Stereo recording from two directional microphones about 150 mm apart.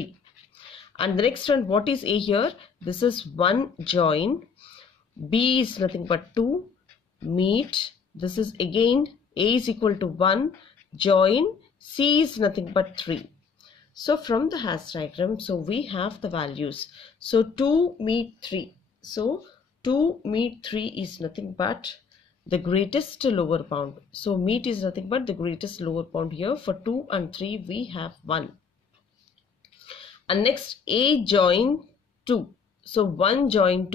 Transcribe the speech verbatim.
And the next one, what is A here? This is one join. B is nothing but two. Meet. This is again A is equal to one. Join. C is nothing but three. So from the hash diagram, so we have the values. So two meet three. So two meet three is nothing but the greatest lower bound. So meet is nothing but the greatest lower bound here. For two and three we have one. And next, A join two. So one join two.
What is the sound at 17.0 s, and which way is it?
Speech, 35° left (ahead or behind).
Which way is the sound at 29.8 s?
40° left (ahead or behind).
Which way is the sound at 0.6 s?
35° left (ahead or behind).